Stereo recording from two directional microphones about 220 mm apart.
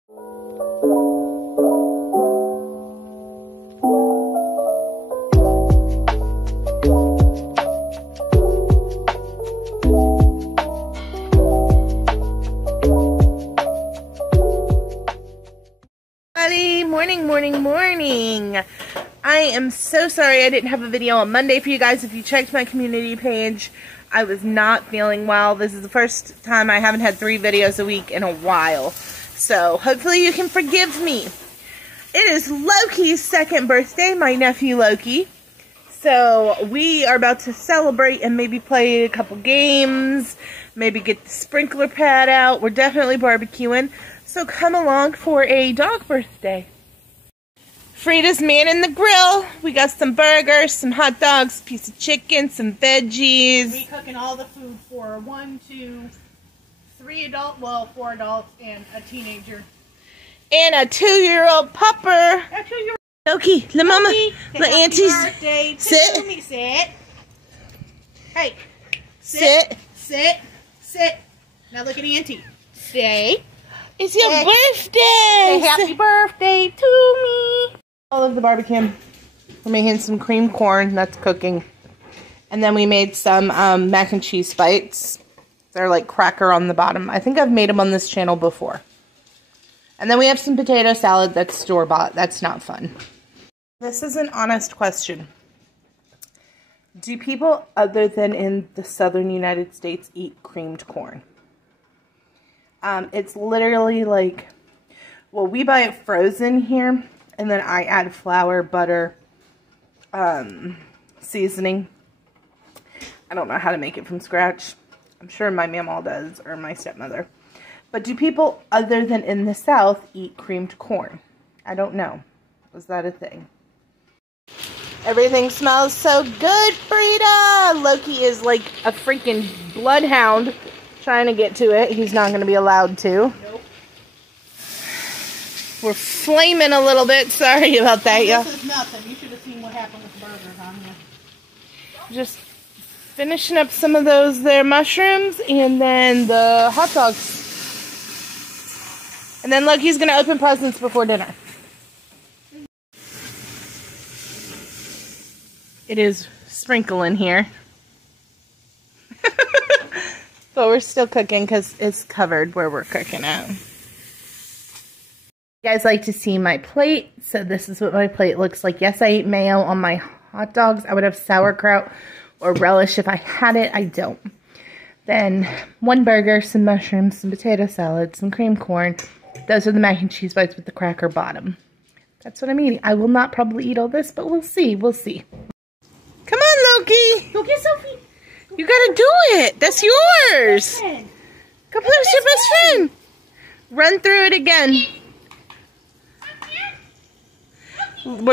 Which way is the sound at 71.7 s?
45° left (ahead or behind).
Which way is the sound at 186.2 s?
10° right (ahead or behind).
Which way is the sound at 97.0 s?
10° left (ahead or behind).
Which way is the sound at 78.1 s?
35° right (ahead or behind).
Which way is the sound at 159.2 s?
5° right (ahead or behind).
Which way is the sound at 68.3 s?
35° left (ahead or behind).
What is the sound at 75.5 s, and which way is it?
Child singing, 5° left (ahead or behind).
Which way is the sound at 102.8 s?
15° left (ahead or behind).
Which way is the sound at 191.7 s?
10° right (ahead or behind).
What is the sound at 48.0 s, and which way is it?
Speech, 5° left (ahead or behind).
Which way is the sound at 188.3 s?
5° right (ahead or behind).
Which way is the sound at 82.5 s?
25° right (ahead or behind).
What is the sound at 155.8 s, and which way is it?
Speech, 5° right (ahead or behind).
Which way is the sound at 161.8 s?
15° right (ahead or behind).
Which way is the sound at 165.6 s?
10° right (ahead or behind).